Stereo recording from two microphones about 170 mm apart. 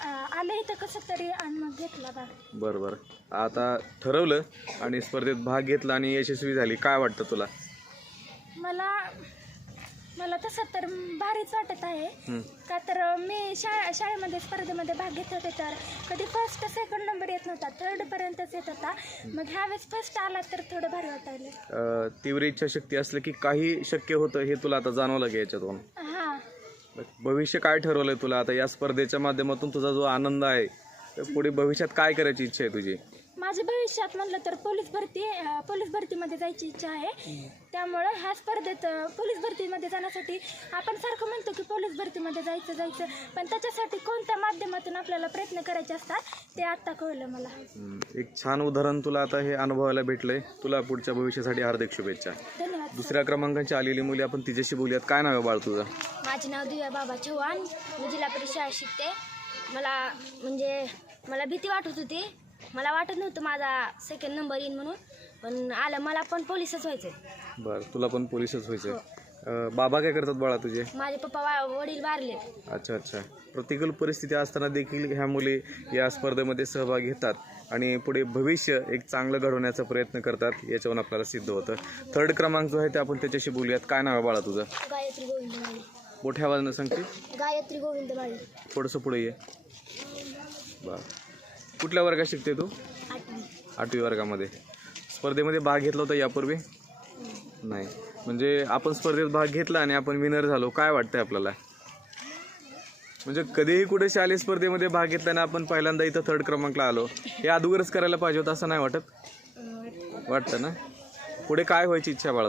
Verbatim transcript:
आलं इथं कसं तरी आणि मग घेतला भाग. बरं बरं, आता ठरवलं आणि स्पर्धेत भाग घेतला आणि यशस्वी झाली, काय वाटतं तुला? मला मला तसं तर भारीच वाटत आहे. का तर मी शाळा शाळेमध्ये स्पर्धेमध्ये भाग घेत होते तर कधी फर्स्ट सेकंड नंबर येत नव्हता, थर्ड पर्यंतच येत होता. मग ह्यावेळेस फर्स्ट आला तर थोडं भारी वाटायला. तीव्र इच्छाशक्ती असलं की काही शक्य होतं हे तुला आता जाणवलं की याच्यातून? हां. भविष्य काय ठरवलंय तुला आता या स्पर्धेच्या माध्यमातून? तुझा जो आनंद आहे पुढे भविष्यात काय करायची इच्छा आहे तुझी? माझ्या भविष्यात म्हणलं तर पोलीस भरती पोलीस भरतीमध्ये जायची इच्छा आहे. त्यामुळं ह्या स्पर्धेत पोलीस भरतीमध्ये जाण्यासाठी आपण सारखं म्हणतो की पोलीस भरतीमध्ये जायचं जायचं पण त्याच्यासाठी कोणत्या माध्यमातून आपल्याला प्रयत्न करायचे असतात ते आत्ता कळलं मला. एक छान उदाहरण तुला आता हे अनुभवायला भेटलंय. तुला पुढच्या भविष्यासाठी हार्दिक शुभेच्छा. धन्यवाद. दुसऱ्या क्रमांकाची आलेली मुली आपण तिच्याशी बोलूयात. काय नाव आहे बाळ तुझं? माझे नाव दिव्या बाबा चव्हाण, मी जिल्हा परिषद शाळेत शिकते. मला म्हणजे मला भीती वाटत होती, मला वाटत नव्हतं माझा सेकंड नंबर येईन म्हणून, पण आलं. मला पण पोलीसच व्हायचंय. बरं, तुला पण पोलीसच व्हायचंय. बाबा काय करतात बाळा तुझे? माझे पप्पा वडील वारले. अच्छा अच्छा. प्रतिकूल परिस्थिती असताना देखील ह्या मुली या स्पर्धेमध्ये सहभाग घेतात आणि पुढे भविष्य एक चांगलं घडवण्याचा प्रयत्न करतात, याच्यावरून आपल्याला सिद्ध होतं. थर्ड क्रमांक जो आहे ते आपण त्याच्याशी बोलूयात. काय नाव आहे बाळा तुझं? गायत्री गोविंद माळी. मोठ्या आवाजानं सांगते. गायत्री गोविंद माळी. थोडंसं पुढे ये. बरं, कुठल्या वर्गात शिकते तू? आठवी. आठवी वर्गामध्ये. स्पर्धेमध्ये भाग घेतला होता यापूर्वी? नाही. म्हणजे आपण स्पर्धेत भाग घेतला आणि आपण विनर झालो, काय वाटतंय आपल्याला? म्हणजे कधीही कुठे शालेय स्पर्धेमध्ये भाग घेतल्याने आपण पहिल्यांदा इथं थर्ड क्रमांकला आलो, हे अगोदरच करायला पाहिजे होतं असं नाही वाटत? वाटतं ना? पुढे काय व्हायची इच्छा बाळा?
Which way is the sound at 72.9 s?
15° right (ahead or behind).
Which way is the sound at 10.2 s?
10° right (ahead or behind).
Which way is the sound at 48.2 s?
15° right (ahead or behind).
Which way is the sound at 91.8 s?
10° right (ahead or behind).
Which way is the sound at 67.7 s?
15° right (ahead or behind).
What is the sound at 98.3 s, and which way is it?
Speech, 10° right (ahead or behind).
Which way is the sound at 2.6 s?
5° right (ahead or behind).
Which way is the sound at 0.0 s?
10° right (ahead or behind).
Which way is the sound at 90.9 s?
25° right (ahead or behind).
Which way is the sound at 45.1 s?
10° right (ahead or behind).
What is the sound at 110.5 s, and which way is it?
Speech, 10° right (ahead or behind).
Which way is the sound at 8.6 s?
15° right (ahead or behind).